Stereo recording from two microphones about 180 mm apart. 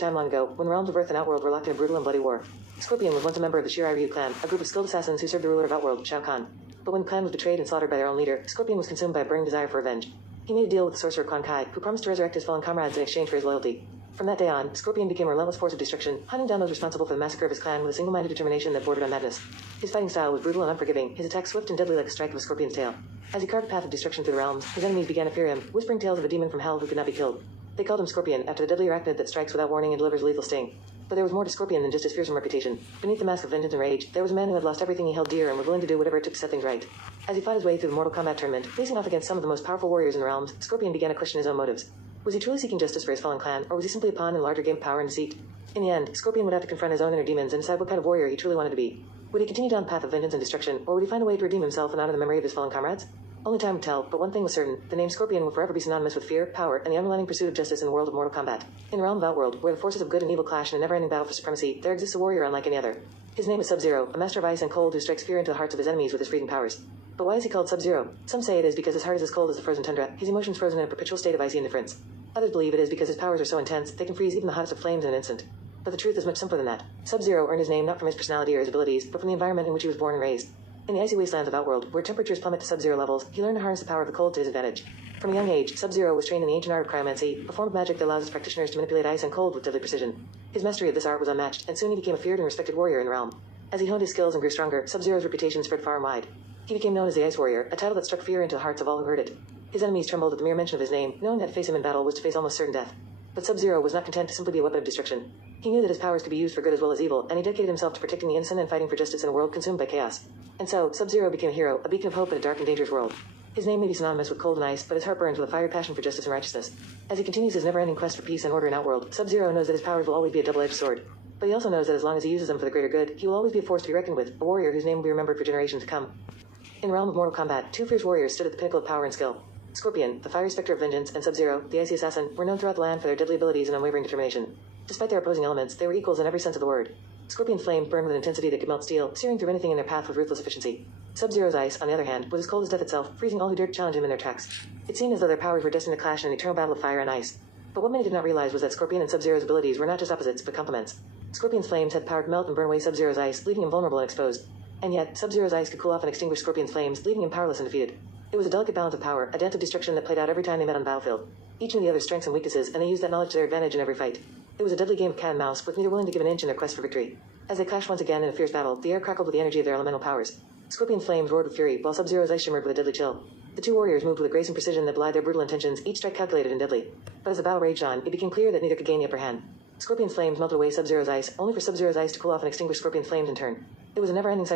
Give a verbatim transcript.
Time long ago, when the realms of Earth and Outworld were locked in a brutal and bloody war, Scorpion was once a member of the Shirai Ryu clan, a group of skilled assassins who served the ruler of Outworld, Shao Kahn. But when the clan was betrayed and slaughtered by their own leader, Scorpion was consumed by a burning desire for revenge. He made a deal with the sorcerer Quan Kai, who promised to resurrect his fallen comrades in exchange for his loyalty. From that day on, Scorpion became a relentless force of destruction, hunting down those responsible for the massacre of his clan with a single-minded determination that bordered on madness. His fighting style was brutal and unforgiving, his attacks swift and deadly like a strike of a scorpion's tail. As he carved a path of destruction through the realms, his enemies began to fear him, whispering tales of a demon from hell who could not be killed. They called him Scorpion, after the deadly arachnid that strikes without warning and delivers a lethal sting. But there was more to Scorpion than just his fearsome reputation. Beneath the mask of vengeance and rage, there was a man who had lost everything he held dear and was willing to do whatever it took to set things right. As he fought his way through the Mortal Kombat tournament, facing off against some of the most powerful warriors in the realms, Scorpion began to question his own motives. Was he truly seeking justice for his fallen clan, or was he simply a pawn in a larger game of power and deceit? In the end, Scorpion would have to confront his own inner demons and decide what kind of warrior he truly wanted to be. Would he continue down the path of vengeance and destruction, or would he find a way to redeem himself and honor the memory of his fallen comrades? Only time would tell, but one thing was certain, the name Scorpion will forever be synonymous with fear, power, and the underlying pursuit of justice in the world of Mortal Kombat. In the realm of Outworld, where the forces of good and evil clash in a never-ending battle for supremacy, there exists a warrior unlike any other. His name is Sub-Zero, a master of ice and cold who strikes fear into the hearts of his enemies with his freezing powers. But why is he called Sub-Zero? Some say it is because his heart is as cold as the frozen tundra, his emotions frozen in a perpetual state of icy indifference. Others believe it is because his powers are so intense, they can freeze even the hottest of flames in an instant. But the truth is much simpler than that. Sub-Zero earned his name not from his personality or his abilities, but from the environment in which he was born and raised. In the icy wastelands of Outworld, where temperatures plummet to sub-zero levels, he learned to harness the power of the cold to his advantage. From a young age, Sub-Zero was trained in the ancient art of cryomancy, a form of magic that allows its practitioners to manipulate ice and cold with deadly precision. His mastery of this art was unmatched, and soon he became a feared and respected warrior in the realm. As he honed his skills and grew stronger, Sub-Zero's reputation spread far and wide. He became known as the Ice Warrior, a title that struck fear into the hearts of all who heard it. His enemies trembled at the mere mention of his name, knowing that to face him in battle was to face almost certain death. But Sub-Zero was not content to simply be a weapon of destruction. He knew that his powers could be used for good as well as evil, and he dedicated himself to protecting the innocent and fighting for justice in a world consumed by chaos. And so, Sub-Zero became a hero, a beacon of hope in a dark and dangerous world. His name may be synonymous with cold and ice, but his heart burns with a fiery passion for justice and righteousness. As he continues his never-ending quest for peace and order in Outworld, Sub-Zero knows that his powers will always be a double-edged sword. But he also knows that as long as he uses them for the greater good, he will always be a force to be reckoned with, a warrior whose name will be remembered for generations to come. In the realm of Mortal Kombat, two fierce warriors stood at the pinnacle of power and skill. Scorpion, the fiery specter of vengeance, and Sub-Zero, the icy assassin, were known throughout the land for their deadly abilities and unwavering determination. Despite their opposing elements, they were equals in every sense of the word. Scorpion's flame burned with an intensity that could melt steel, searing through anything in their path with ruthless efficiency. Sub-Zero's ice, on the other hand, was as cold as death itself, freezing all who dared challenge him in their tracks. It seemed as though their powers were destined to clash in an eternal battle of fire and ice. But what many did not realize was that Scorpion and Sub-Zero's abilities were not just opposites, but complements. Scorpion's flames had power to melt and burn away Sub-Zero's ice, leaving him vulnerable and exposed. And yet, Sub-Zero's ice could cool off and extinguish Scorpion's flames, leaving him powerless and defeated. It was a delicate balance of power, a dance of destruction that played out every time they met on the battlefield. Each knew the other's strengths and weaknesses, and they used that knowledge to their advantage in every fight. It was a deadly game of cat and mouse, with neither willing to give an inch in their quest for victory. As they clashed once again in a fierce battle, the air crackled with the energy of their elemental powers. Scorpion's flames roared with fury, while Sub-Zero's ice shimmered with a deadly chill. The two warriors moved with a grace and precision that belied their brutal intentions, each strike calculated and deadly. But as the battle raged on, it became clear that neither could gain the upper hand. Scorpion's flames melted away Sub-Zero's ice, only for Sub-Zero's ice to cool off and extinguish Scorpion's flames in turn. It was a never-ending cycle.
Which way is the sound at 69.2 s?
35° right (ahead or behind).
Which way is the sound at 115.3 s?
30° right (ahead or behind).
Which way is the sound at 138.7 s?
30° right (ahead or behind).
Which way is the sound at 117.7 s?
35° right (ahead or behind).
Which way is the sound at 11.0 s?
35° right (ahead or behind).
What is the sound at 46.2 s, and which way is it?
A woman's voice, 30° right (ahead or behind).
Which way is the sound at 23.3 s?
30° right (ahead or behind).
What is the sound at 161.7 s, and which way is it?
Speech, 30° right (ahead or behind).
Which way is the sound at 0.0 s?
35° right (ahead or behind).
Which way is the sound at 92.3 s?
35° right (ahead or behind).